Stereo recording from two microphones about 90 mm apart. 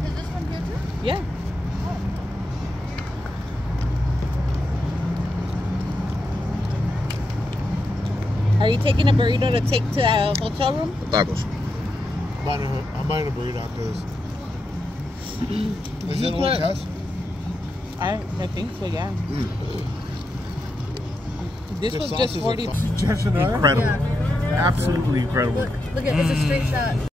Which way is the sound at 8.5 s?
60° right (ahead or behind).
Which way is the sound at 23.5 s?
35° right (ahead or behind).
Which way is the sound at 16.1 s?
90° right.